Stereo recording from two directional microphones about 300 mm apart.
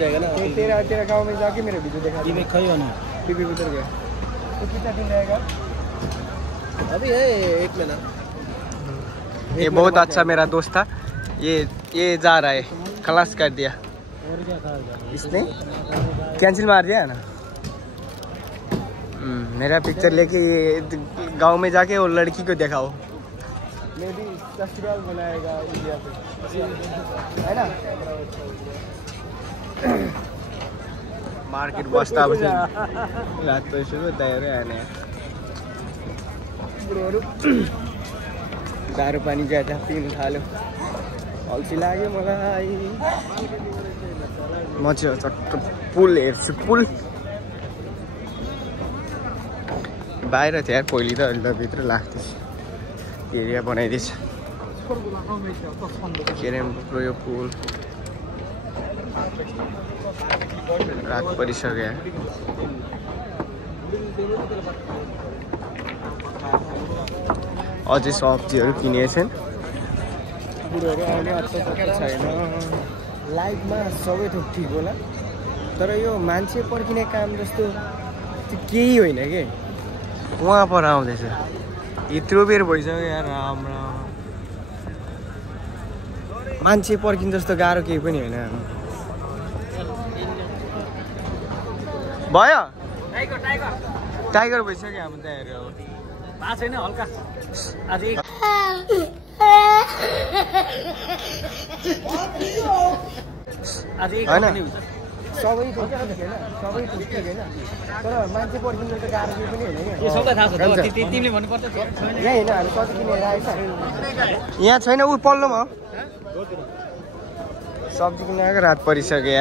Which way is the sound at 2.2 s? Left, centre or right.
Right.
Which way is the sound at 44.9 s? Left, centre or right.
Centre.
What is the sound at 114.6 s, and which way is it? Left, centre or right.
Speech, centre.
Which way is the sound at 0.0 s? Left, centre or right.
Centre.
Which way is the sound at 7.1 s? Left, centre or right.
Centre.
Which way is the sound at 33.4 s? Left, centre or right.
Centre.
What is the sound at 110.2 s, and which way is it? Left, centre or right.
Speech, centre.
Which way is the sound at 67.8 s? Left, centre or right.
Centre.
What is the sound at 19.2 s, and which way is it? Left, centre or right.
Speech, centre.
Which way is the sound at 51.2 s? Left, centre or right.
Centre.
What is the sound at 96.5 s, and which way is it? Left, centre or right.
Speech, centre.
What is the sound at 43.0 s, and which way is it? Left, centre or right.
Speech, right.